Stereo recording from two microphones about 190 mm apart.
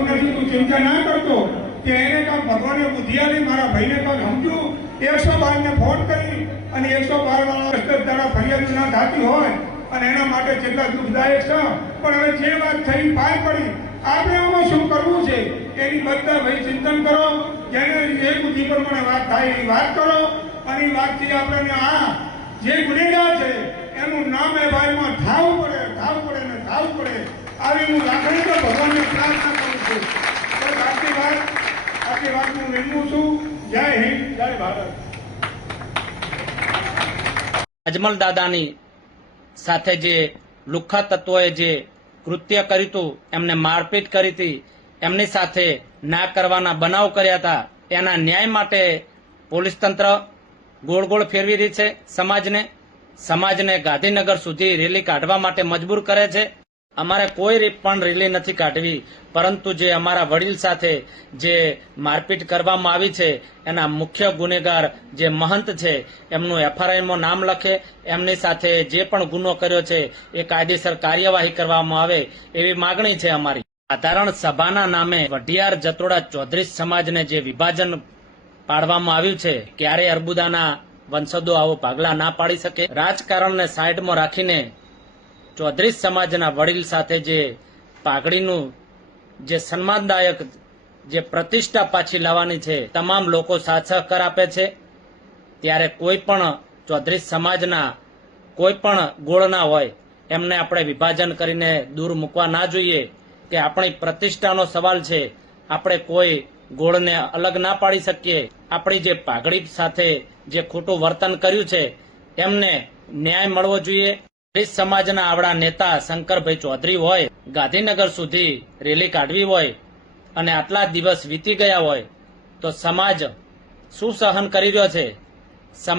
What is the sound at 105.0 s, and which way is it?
Speech, 25° right (ahead or behind).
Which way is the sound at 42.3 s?
25° right (ahead or behind).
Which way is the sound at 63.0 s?
20° right (ahead or behind).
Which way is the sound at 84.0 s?
25° right (ahead or behind).